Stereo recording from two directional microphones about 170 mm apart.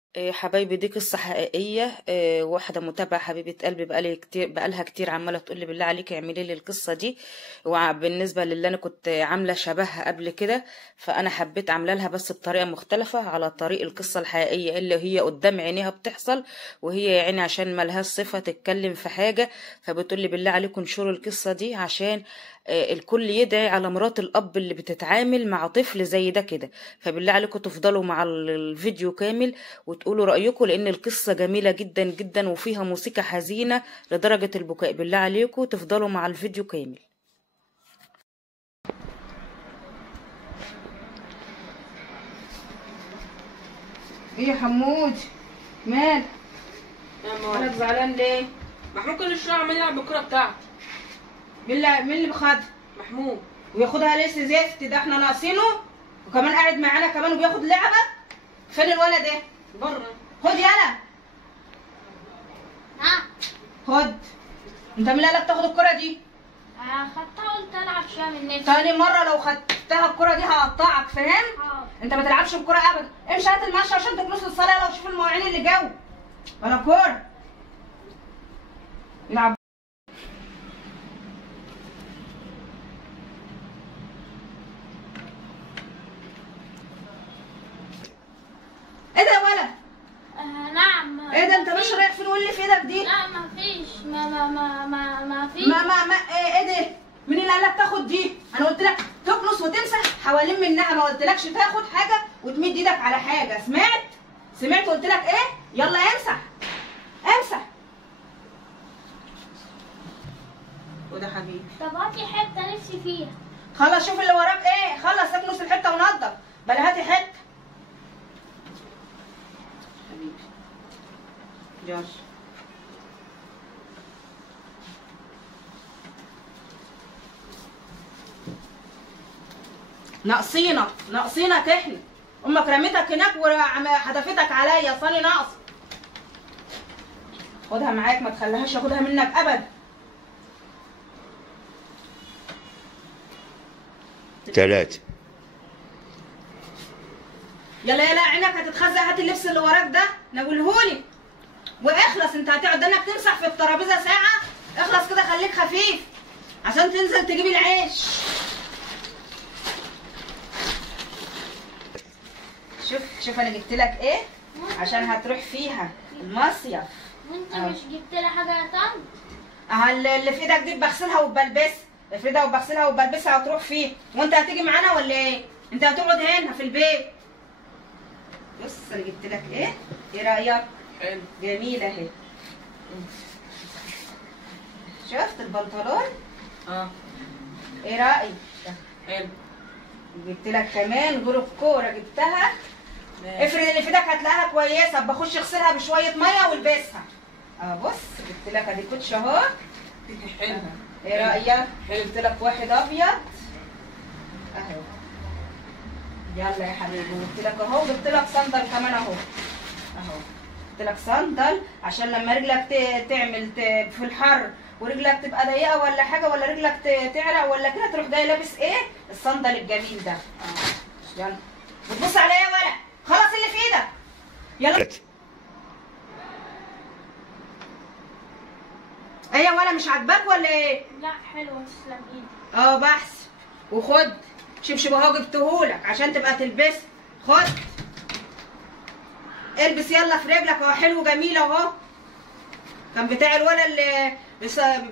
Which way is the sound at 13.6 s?
5° left (ahead or behind).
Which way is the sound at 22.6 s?
5° left (ahead or behind).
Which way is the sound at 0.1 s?
5° left (ahead or behind).